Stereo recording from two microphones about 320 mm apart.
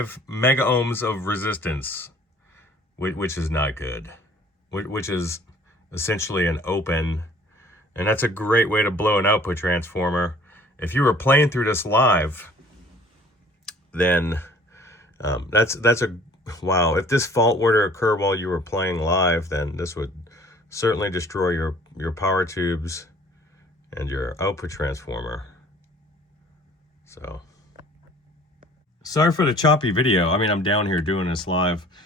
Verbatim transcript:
mega ohms of resistance, which is not good, which is essentially an open, and that's a great way to blow an output transformer. If you were playing through this live, then um, that's that's a wow. If this fault were to occur while you were playing live, then this would certainly destroy your your power tubes and your output transformer. So sorry for the choppy video. I mean, I'm down here doing this live.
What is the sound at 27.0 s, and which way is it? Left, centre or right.
Speech, centre.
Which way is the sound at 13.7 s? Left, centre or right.
Centre.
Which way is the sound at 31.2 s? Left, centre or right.
Centre.